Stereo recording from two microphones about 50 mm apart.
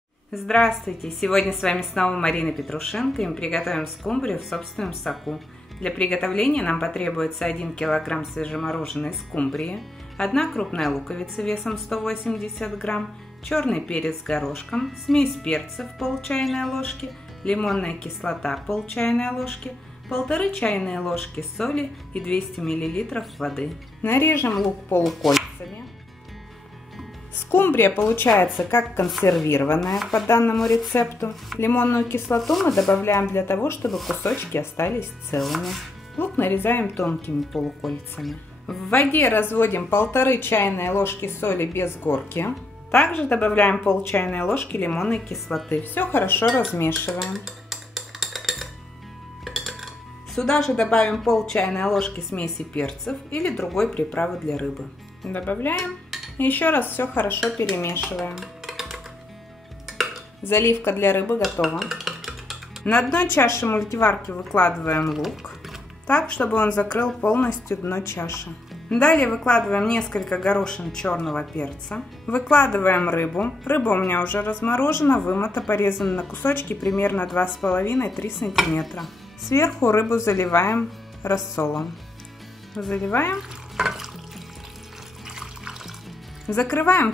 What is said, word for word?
Здравствуйте! Сегодня с вами снова Марина Петрушенко, и мы приготовим скумбрию в собственном соку. Для приготовления нам потребуется один килограмм свежемороженой скумбрии, одна крупная луковица весом сто восемьдесят грамм, черный перец горошком, смесь перцев пол чайной ложки, лимонная кислота пол чайной ложки, полторы чайные ложки соли и двести миллилитров воды. Нарежем лук полукольцами. Скумбрия получается как консервированная по данному рецепту. Лимонную кислоту мы добавляем для того, чтобы кусочки остались целыми. Лук нарезаем тонкими полукольцами. В воде разводим полторы чайные ложки соли без горки. Также добавляем пол чайной ложки лимонной кислоты. Все хорошо размешиваем. Сюда же добавим пол чайной ложки смеси перцев или другой приправы для рыбы. Добавляем. И еще раз все хорошо перемешиваем. Заливка для рыбы готова. На дно чаши мультиварки выкладываем лук, так, чтобы он закрыл полностью дно чаши. Далее выкладываем несколько горошин черного перца. Выкладываем рыбу. Рыба у меня уже разморожена, вымыта, порезана на кусочки примерно два с половиной — три сантиметра. Сверху рыбу заливаем рассолом. Заливаем. Закрываем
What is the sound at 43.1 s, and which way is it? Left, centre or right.
Speech, left.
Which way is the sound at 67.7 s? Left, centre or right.
Left.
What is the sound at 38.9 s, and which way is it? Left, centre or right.
A woman's voice, left.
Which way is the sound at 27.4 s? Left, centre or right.
Left.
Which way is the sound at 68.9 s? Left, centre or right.
Centre.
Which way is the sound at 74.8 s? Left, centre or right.
Left.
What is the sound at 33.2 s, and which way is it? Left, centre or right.
Speech, left.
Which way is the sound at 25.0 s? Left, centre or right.
Centre.